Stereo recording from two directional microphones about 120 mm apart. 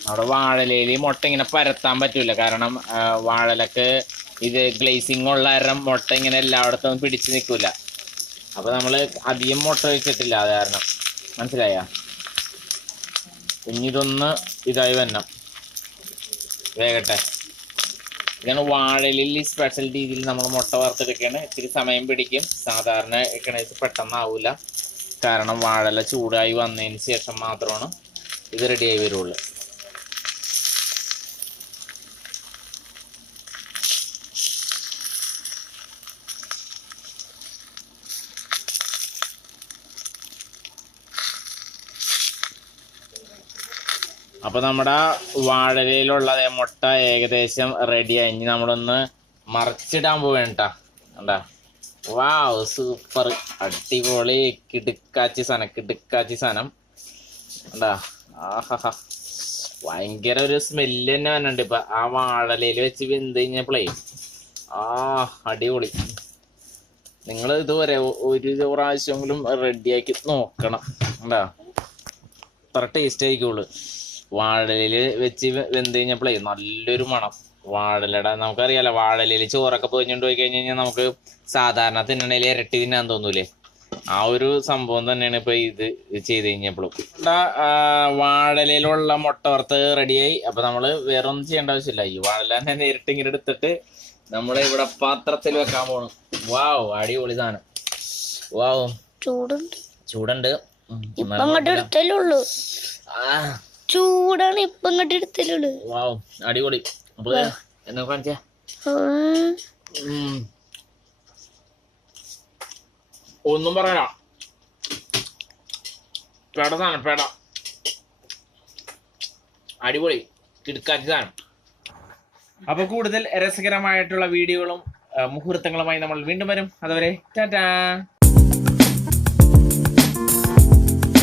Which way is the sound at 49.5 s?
45° left (ahead or behind).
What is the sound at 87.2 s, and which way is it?
Speech, 40° left (ahead or behind).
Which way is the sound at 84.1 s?
40° left (ahead or behind).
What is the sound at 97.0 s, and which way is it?
Speech, 25° right (ahead or behind).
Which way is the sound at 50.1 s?
35° left (ahead or behind).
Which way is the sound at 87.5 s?
40° left (ahead or behind).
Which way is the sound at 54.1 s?
40° left (ahead or behind).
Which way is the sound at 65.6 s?
25° left (ahead or behind).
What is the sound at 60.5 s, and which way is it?
Speech, 20° left (ahead or behind).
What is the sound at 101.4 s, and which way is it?
Speech, 10° right (ahead or behind).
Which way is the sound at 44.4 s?
20° left (ahead or behind).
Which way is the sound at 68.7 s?
35° left (ahead or behind).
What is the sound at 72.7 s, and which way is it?
Speech, 25° left (ahead or behind).